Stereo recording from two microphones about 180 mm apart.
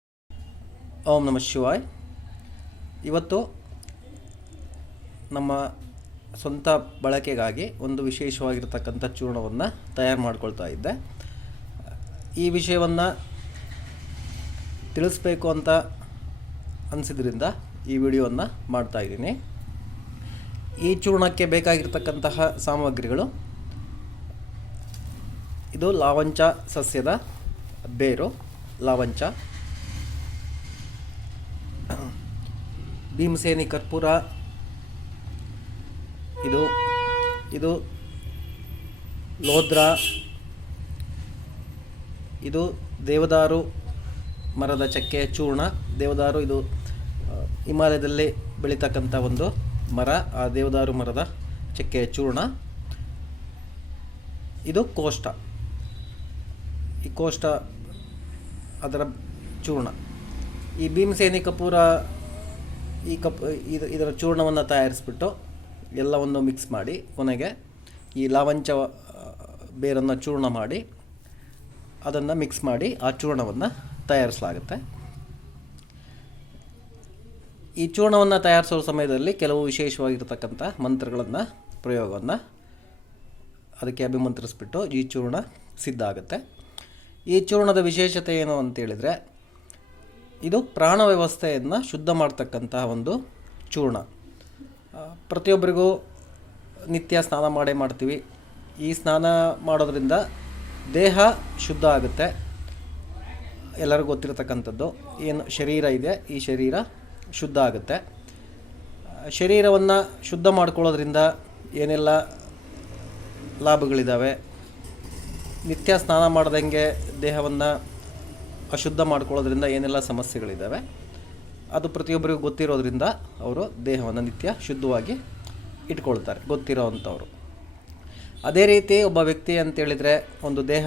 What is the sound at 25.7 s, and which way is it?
Speech, 10° left (ahead or behind).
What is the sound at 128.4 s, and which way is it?
A man's voice, 5° left (ahead or behind).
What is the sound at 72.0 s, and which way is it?
Speech, 5° left (ahead or behind).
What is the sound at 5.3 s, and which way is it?
Speech, 10° left (ahead or behind).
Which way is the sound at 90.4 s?
10° left (ahead or behind).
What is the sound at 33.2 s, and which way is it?
Speech, 15° left (ahead or behind).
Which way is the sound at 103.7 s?
10° left (ahead or behind).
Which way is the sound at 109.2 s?
5° left (ahead or behind).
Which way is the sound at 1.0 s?
5° left (ahead or behind).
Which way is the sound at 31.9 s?
10° left (ahead or behind).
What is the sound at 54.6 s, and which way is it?
Speech, 10° left (ahead or behind).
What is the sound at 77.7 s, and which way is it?
Speech, 5° left (ahead or behind).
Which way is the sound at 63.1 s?
15° left (ahead or behind).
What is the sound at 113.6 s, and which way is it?
A man's voice, 10° left (ahead or behind).